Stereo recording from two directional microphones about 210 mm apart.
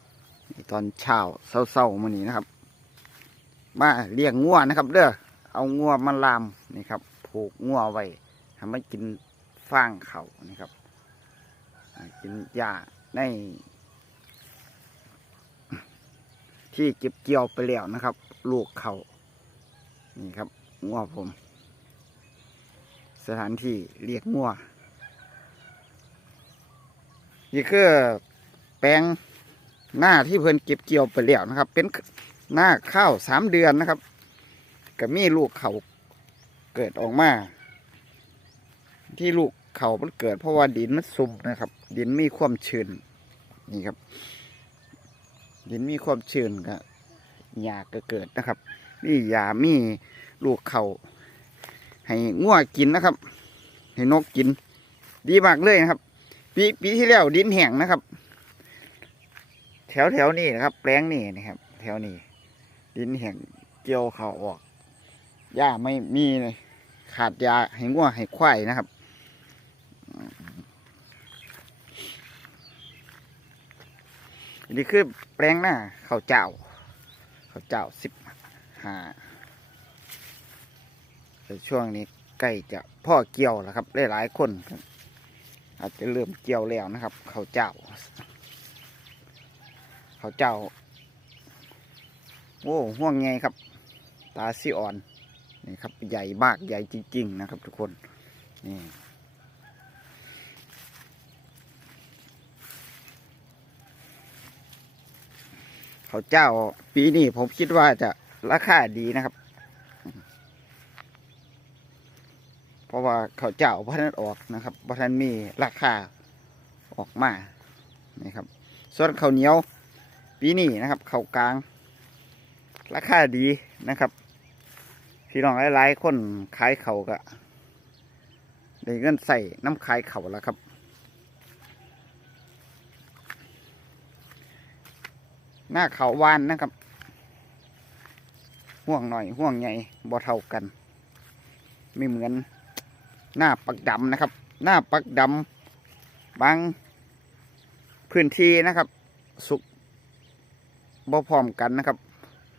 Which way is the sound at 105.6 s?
15° left (ahead or behind).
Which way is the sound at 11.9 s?
5° left (ahead or behind).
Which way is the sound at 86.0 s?
10° left (ahead or behind).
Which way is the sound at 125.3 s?
15° left (ahead or behind).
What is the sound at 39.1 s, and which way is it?
Speech, 25° left (ahead or behind).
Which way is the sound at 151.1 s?
20° left (ahead or behind).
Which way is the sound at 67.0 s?
20° left (ahead or behind).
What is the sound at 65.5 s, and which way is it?
Speech, 20° left (ahead or behind).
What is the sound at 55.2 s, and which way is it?
Speech, 15° left (ahead or behind).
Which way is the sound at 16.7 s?
15° left (ahead or behind).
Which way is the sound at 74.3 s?
10° left (ahead or behind).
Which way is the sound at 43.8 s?
15° left (ahead or behind).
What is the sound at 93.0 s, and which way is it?
Speech, 15° left (ahead or behind).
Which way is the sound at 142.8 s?
20° left (ahead or behind).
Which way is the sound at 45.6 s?
20° left (ahead or behind).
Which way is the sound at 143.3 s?
15° left (ahead or behind).